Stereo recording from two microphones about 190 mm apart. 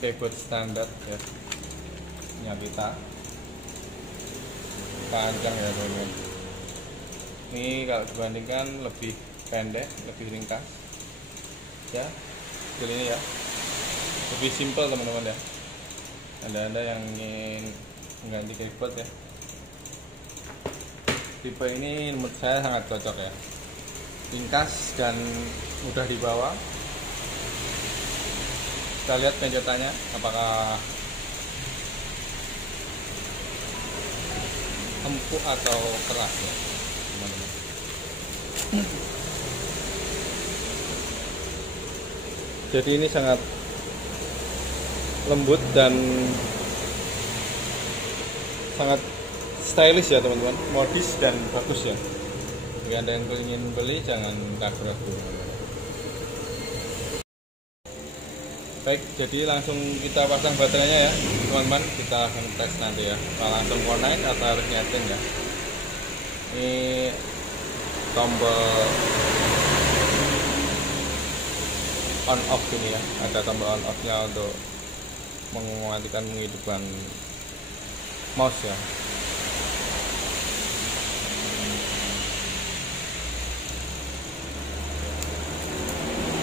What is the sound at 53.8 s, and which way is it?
A man's voice, 30° right (ahead or behind).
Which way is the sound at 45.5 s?
30° right (ahead or behind).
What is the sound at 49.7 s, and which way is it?
Speech, 30° right (ahead or behind).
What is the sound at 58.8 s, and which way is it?
A man's voice, 30° right (ahead or behind).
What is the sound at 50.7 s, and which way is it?
A man's voice, 20° right (ahead or behind).